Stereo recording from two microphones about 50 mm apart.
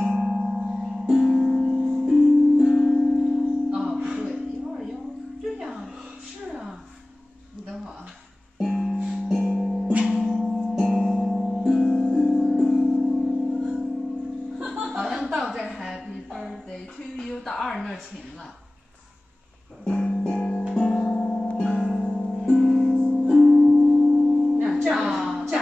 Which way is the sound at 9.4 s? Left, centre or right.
Centre.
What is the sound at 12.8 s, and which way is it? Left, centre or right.
Music, centre.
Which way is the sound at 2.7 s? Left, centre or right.
Centre.